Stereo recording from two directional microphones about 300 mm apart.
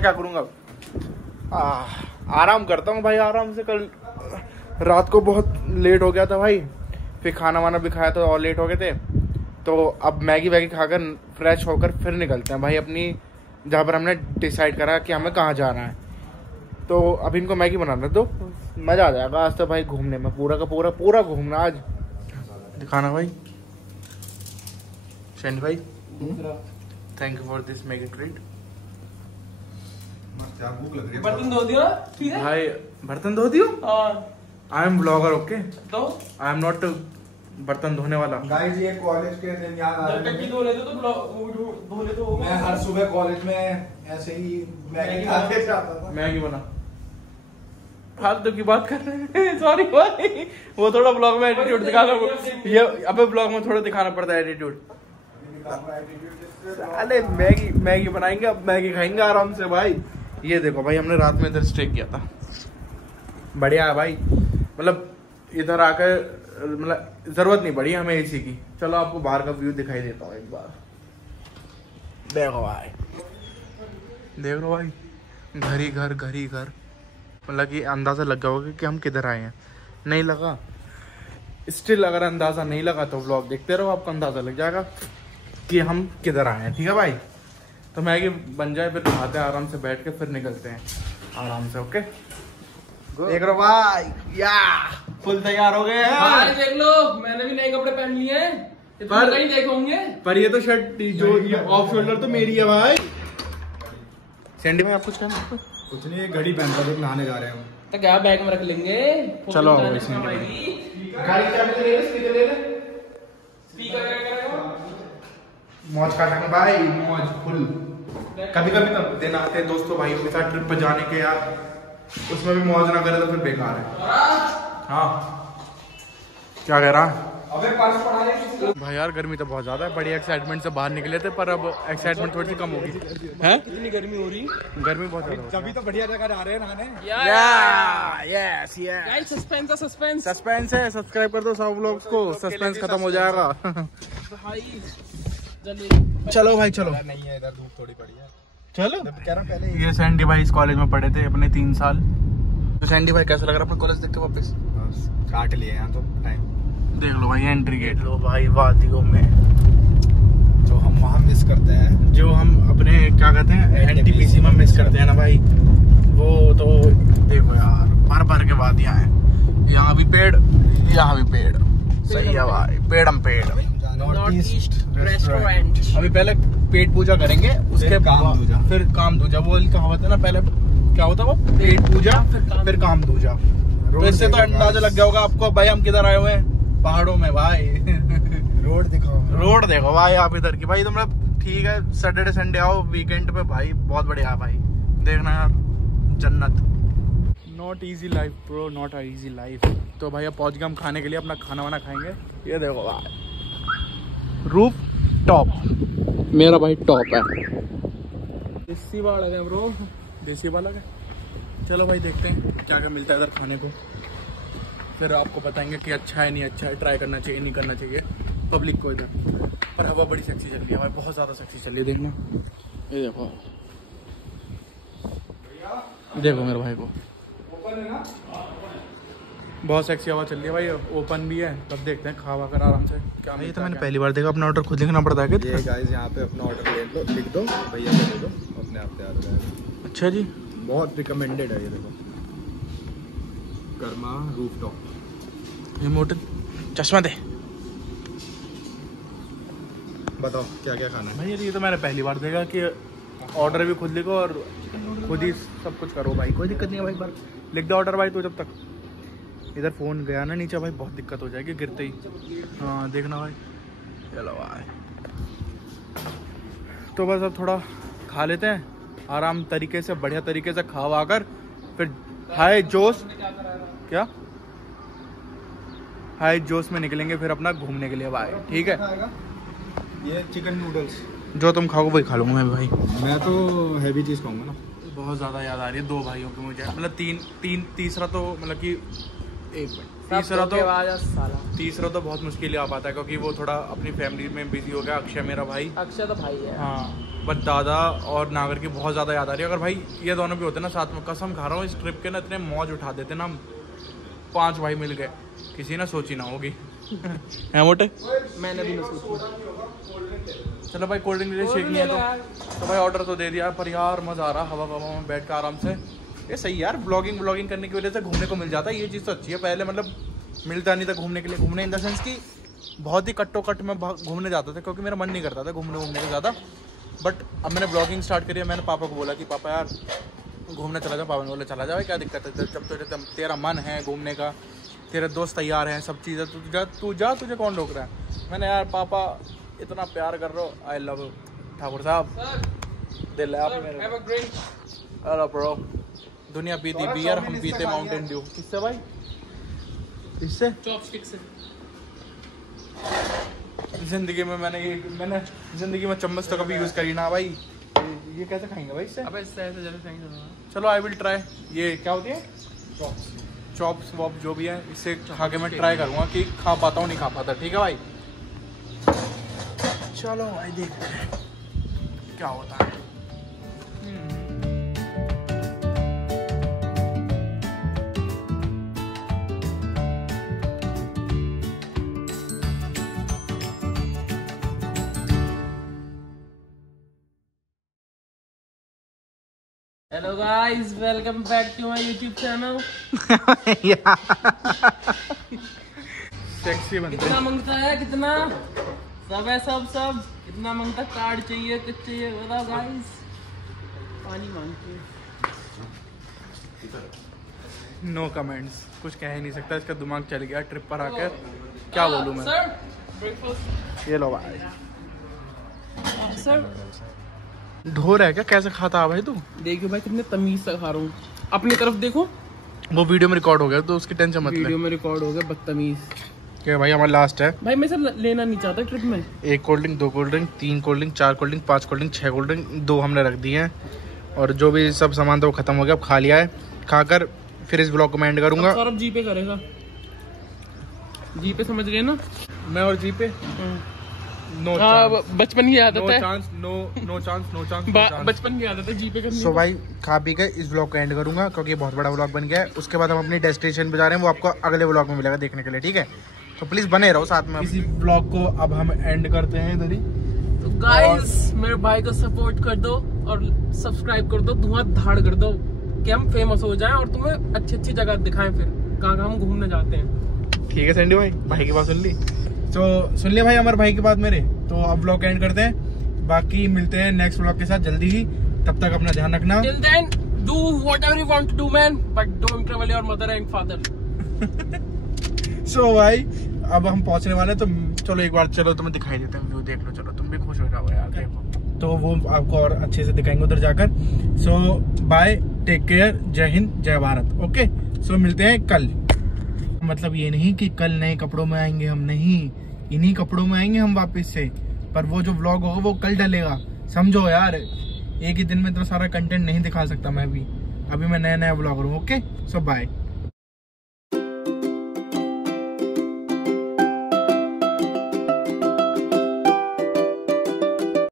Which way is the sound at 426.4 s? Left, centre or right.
Centre.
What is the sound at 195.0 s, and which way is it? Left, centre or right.
Car alarm, centre.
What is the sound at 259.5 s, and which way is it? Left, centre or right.
Speech, centre.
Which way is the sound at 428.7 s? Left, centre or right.
Centre.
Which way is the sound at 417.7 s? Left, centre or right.
Centre.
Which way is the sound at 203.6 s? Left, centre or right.
Centre.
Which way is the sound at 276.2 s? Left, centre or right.
Centre.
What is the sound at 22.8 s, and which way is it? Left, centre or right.
A man's voice, centre.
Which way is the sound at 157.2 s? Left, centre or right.
Centre.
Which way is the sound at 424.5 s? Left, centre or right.
Centre.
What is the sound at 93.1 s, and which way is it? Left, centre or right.
A man's voice, centre.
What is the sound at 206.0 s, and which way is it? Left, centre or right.
Boat, centre.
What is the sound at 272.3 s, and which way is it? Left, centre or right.
Speech, centre.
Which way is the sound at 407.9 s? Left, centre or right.
Centre.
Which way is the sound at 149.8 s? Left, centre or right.
Centre.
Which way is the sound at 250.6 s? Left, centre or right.
Left.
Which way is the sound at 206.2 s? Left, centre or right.
Centre.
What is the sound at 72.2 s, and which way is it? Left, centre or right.
Speech, left.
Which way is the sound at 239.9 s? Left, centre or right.
Centre.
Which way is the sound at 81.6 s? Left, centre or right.
Centre.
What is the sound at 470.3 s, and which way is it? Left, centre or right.
Speech, right.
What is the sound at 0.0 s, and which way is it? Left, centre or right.
Speech, centre.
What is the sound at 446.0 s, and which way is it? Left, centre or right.
Speech, centre.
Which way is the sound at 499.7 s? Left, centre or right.
Centre.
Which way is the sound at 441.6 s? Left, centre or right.
Centre.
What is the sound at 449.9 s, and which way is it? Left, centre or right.
A man's voice, centre.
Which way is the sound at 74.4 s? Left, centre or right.
Centre.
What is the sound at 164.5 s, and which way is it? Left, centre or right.
Speech, centre.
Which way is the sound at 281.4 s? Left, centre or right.
Centre.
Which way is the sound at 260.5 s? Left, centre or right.
Centre.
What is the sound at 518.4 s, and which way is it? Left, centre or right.
Music, centre.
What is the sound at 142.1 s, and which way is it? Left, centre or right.
Speech, centre.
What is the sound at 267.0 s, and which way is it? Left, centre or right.
Speech, centre.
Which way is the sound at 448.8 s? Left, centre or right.
Centre.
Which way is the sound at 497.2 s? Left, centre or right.
Centre.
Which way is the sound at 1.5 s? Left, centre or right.
Centre.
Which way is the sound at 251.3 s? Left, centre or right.
Centre.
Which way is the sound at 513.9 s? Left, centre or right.
Centre.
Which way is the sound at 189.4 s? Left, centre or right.
Left.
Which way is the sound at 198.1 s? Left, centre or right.
Centre.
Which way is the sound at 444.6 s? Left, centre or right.
Left.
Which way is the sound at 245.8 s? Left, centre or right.
Centre.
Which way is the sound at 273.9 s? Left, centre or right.
Centre.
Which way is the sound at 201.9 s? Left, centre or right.
Centre.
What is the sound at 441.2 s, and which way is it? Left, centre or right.
Speech, centre.